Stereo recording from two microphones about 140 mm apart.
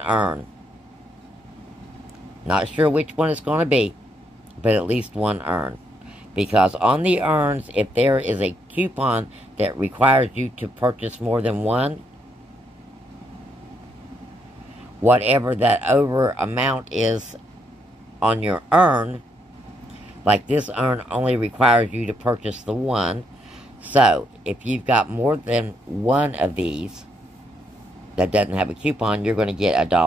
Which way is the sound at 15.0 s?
10° right (ahead or behind).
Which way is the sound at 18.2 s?
10° right (ahead or behind).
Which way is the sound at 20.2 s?
10° right (ahead or behind).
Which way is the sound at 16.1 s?
25° right (ahead or behind).